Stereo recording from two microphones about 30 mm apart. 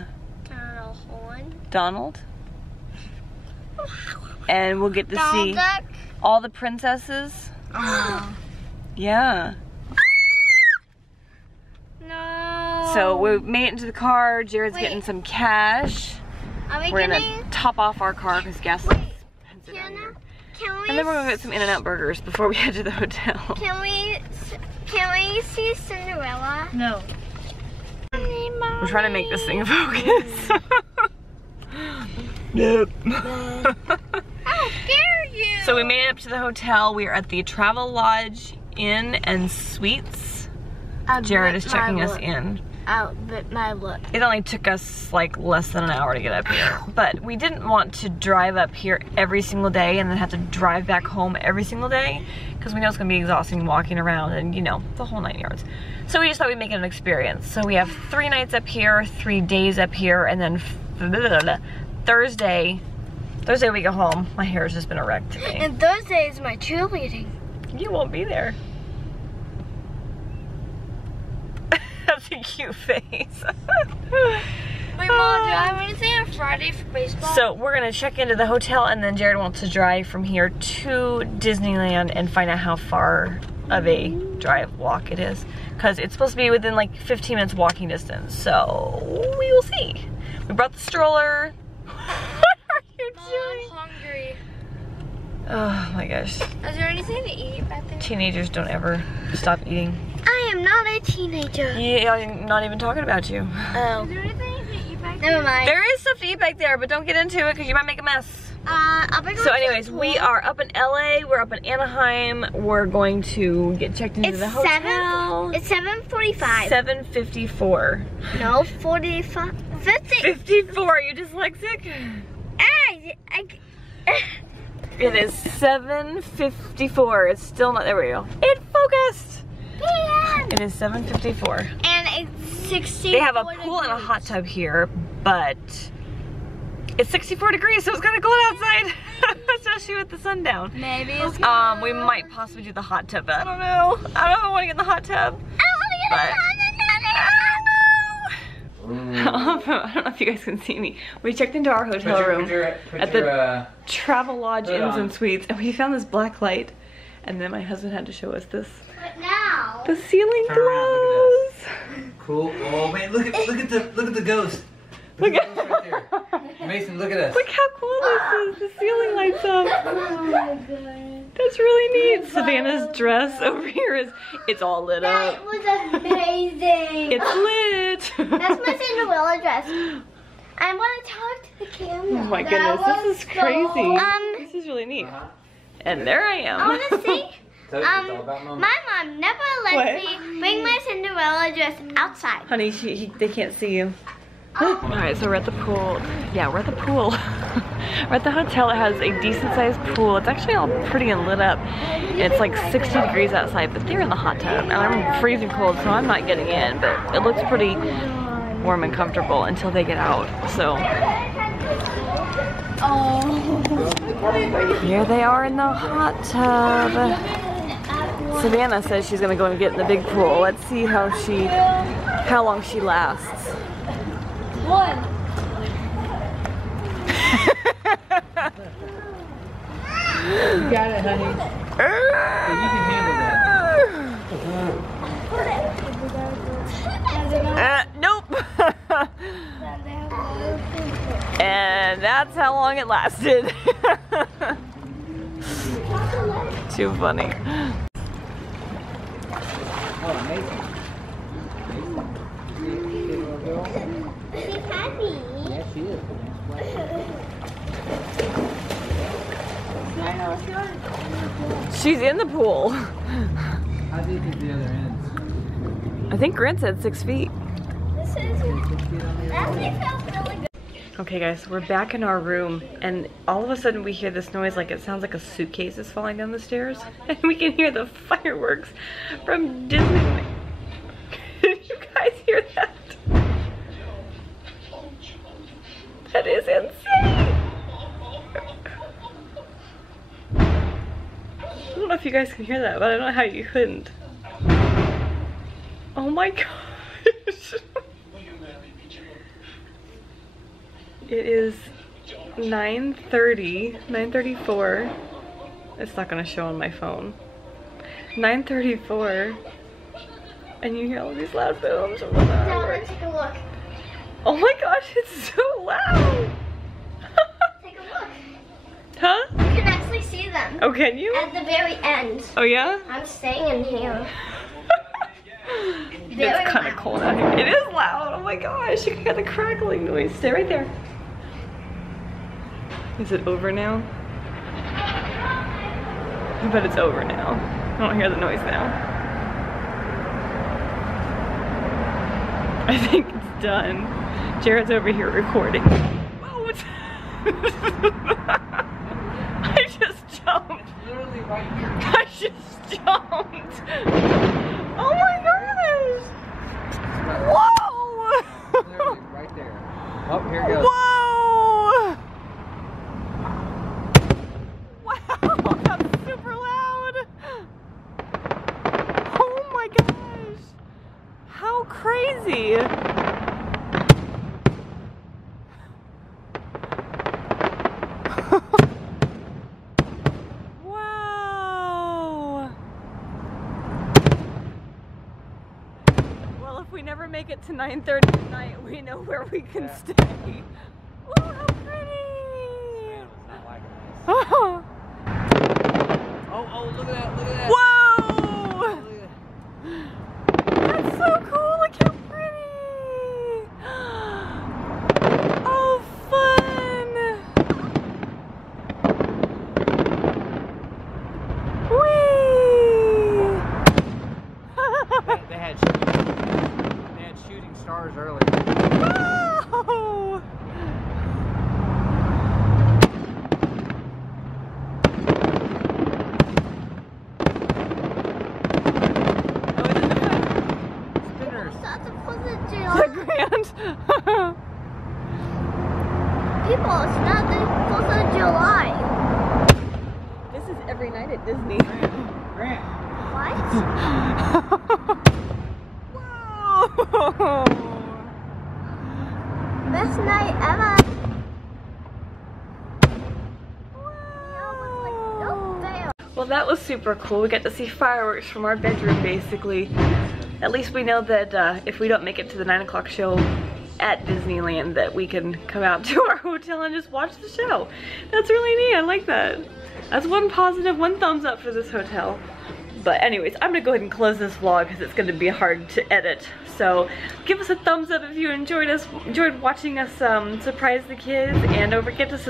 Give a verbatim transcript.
Donald Horn. Donald. And we'll get to Donald see Duck. All the princesses. Oh. Yeah. No. So we made it into the car. Jared's Wait. getting some cash. Are we we're gonna getting... top off our car because gas is expensive out here. Can we and then we're gonna get some In-N-Out burgers before we head to the hotel. Can we? Can we see Cinderella? No. We're trying to make this thing focus. Nope. How dare you! So we made it up to the hotel. We are at the Travelodge Inn and Suites. I'll Jared is checking us in. I'll bit my lip. It only took us like less than an hour to get up here. But we didn't want to drive up here every single day and then have to drive back home every single day because we know it's going to be exhausting walking around and, you know, the whole nine yards. So we just thought we'd make it an experience. So we have three nights up here, three days up here, and then Thursday, Thursday we go home. My hair has just been a wreck today. And Thursday is my cheerleading. You won't be there. That's a cute face. Wait, Mom, do I want to say on Friday for baseball? So we're going to check into the hotel and then Jared wants to drive from here to Disneyland and find out how far of a drive walk it is. Because it's supposed to be within like fifteen minutes walking distance. So we will see. We brought the stroller. What are you Mom, doing? I'm hungry. Oh my gosh. Is there anything to eat back there? Teenagers don't ever stop eating. I am not a teenager. Yeah, I'm not even talking about you. Oh. Is there anything to eat back there? Never mind. There is stuff to eat back there, but don't get into it because you might make a mess. Uh, I'll be going so anyways, to we are up in L A, we're up in Anaheim, we're going to get checked into it's the hotel. Seven, it's seven forty-five. seven fifty-four. No, forty-five. fifty. fifty-four, are you dyslexic? I, I, it is seven fifty-four, it's still not, there we go. It focused. Yeah. It is seven fifty-four. And it's sixty-four. They have a pool degrees. And a hot tub here, but it's sixty-four degrees, so it's kind of cold outside, especially with the sun down. Maybe it's good. Um, we might possibly do the hot tub, but I don't know. I don't know if I want to get in the hot tub. I want to get in the hot tub. I don't know. I don't know if you guys can see me. We checked into our hotel put your, room put your, put at your, the uh, Travelodge Inns and Suites, and we found this black light, and then my husband had to show us this. But now the ceiling glows. Around, cool. Oh man, look at look at the look at the ghost. Look, look at the ghost right there. Mason, look at us. Look how cool this is. The ceiling lights up. Oh my god. That's really neat. Savannah's dress over here is it's all lit up. That was amazing. It's lit. That's my Cinderella dress. I want to talk to the camera. Oh my goodness, this is crazy. So, um, this is really neat. And there I am. I want to see. Um, my mom never lets what? me bring my Cinderella dress outside. Honey, she, he, they can't see you. Oh. Alright, so we're at the pool. Yeah, we're at the pool. We're at the hotel. It has a decent sized pool. It's actually all pretty and lit up. It's like sixty degrees outside, but they're in the hot tub. And I'm freezing cold, so I'm not getting in. But it looks pretty warm and comfortable until they get out. So oh. Here they are in the hot tub. Savannah says she's gonna go and get in the big pool. Let's see how she, how long she lasts. One. You got it, honey. You can handle that. Uh, nope. And that's how long it lasted. Too funny. Oh, amazing. She's happy. Yes, she is. I know. She's in the pool. How deep is the other end? I think Grant said six feet. This is actually feels really good. Okay guys, we're back in our room and all of a sudden we hear this noise like it sounds like a suitcase is falling down the stairs and we can hear the fireworks from Disney. Did you guys hear that? That is insane! I don't know if you guys can hear that, but I don't know how you couldn't. Oh my gosh! It is nine thirty, nine thirty-four. It's not gonna show on my phone. nine thirty-four. And you hear all these loud booms. Now let's take a look. Oh my gosh, it's so loud. Take a look. Huh? You can actually see them. Oh, can you? At the very end. Oh yeah? I'm staying in here. It's kind of cold out here. It is loud. Oh my gosh, you can hear the crackling noise. Stay right there. Is it over now? I bet it's over now. I don't hear the noise now. I think it's done. Jared's over here recording. Oh, it's I just jumped. It's literally right here. I just jumped. Oh my gosh. Whoa. It's literally right there. Oh, here it goes. Whoa. Crazy. Wow. Well, if we never make it to nine thirty at night, we know where we can yeah. stay. Oh, how pretty. Oh. Oh, oh, look at that, look at that. Whoa. That's so cool. Look how pretty! Oh, fun! Whee! they, they, had shooting, they had shooting stars earlier. Wow! People, it's not the fourth of July. This is every night at Disney. Grant. What? Whoa! Best night ever. Wow. Well, that was super cool. We got to see fireworks from our bedroom, basically. At least we know that uh, if we don't make it to the nine o'clock show at Disneyland, that we can come out to our hotel and just watch the show. That's really neat. I like that. That's one positive, one thumbs up for this hotel. But anyways, I'm gonna go ahead and close this vlog because it's gonna be hard to edit. So give us a thumbs up if you enjoyed us, enjoyed watching us um, surprise the kids, and don't forget to subscribe.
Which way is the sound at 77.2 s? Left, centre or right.
Centre.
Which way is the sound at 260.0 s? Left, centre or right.
Right.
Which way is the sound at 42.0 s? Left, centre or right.
Centre.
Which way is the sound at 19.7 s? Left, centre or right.
Right.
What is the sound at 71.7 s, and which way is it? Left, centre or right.
Speech, centre.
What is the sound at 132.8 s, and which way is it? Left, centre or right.
Speech, centre.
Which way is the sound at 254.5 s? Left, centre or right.
Right.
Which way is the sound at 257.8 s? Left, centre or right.
Centre.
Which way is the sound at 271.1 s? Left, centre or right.
Centre.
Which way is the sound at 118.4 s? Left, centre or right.
Centre.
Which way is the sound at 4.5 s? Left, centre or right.
Left.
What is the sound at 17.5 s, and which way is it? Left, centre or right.
Speech, centre.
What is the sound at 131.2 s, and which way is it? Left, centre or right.
A woman's voice, centre.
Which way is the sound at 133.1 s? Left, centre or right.
Centre.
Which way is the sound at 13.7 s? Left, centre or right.
Centre.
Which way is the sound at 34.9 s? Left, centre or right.
Centre.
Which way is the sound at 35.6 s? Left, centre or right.
Centre.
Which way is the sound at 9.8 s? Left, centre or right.
Centre.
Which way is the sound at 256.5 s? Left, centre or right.
Centre.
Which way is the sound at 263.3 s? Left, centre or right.
Centre.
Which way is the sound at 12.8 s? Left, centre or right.
Centre.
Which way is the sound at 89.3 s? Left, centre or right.
Centre.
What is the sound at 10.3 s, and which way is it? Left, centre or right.
Screaming, right.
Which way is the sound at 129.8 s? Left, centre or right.
Centre.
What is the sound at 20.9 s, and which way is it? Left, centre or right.
Speech, centre.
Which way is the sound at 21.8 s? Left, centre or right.
Centre.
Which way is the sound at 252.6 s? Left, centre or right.
Right.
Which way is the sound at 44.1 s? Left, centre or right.
Centre.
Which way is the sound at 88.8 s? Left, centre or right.
Left.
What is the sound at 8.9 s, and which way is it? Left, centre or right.
Speech, left.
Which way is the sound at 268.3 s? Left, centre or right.
Centre.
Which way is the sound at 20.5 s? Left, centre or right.
Right.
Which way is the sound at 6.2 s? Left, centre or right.
Left.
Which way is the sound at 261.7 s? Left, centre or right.
Centre.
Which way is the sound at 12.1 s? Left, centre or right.
Right.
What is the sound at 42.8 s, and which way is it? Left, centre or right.
Speech, centre.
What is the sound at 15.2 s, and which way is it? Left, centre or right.
A woman's voice, centre.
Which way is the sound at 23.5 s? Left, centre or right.
Right.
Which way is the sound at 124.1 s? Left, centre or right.
Centre.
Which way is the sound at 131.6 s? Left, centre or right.
Centre.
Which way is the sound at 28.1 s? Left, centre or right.
Centre.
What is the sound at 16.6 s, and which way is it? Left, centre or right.
Speech, right.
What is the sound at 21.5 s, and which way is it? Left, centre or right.
Speech, centre.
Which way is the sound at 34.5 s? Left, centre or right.
Centre.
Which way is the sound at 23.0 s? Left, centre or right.
Centre.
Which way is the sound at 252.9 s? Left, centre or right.
Right.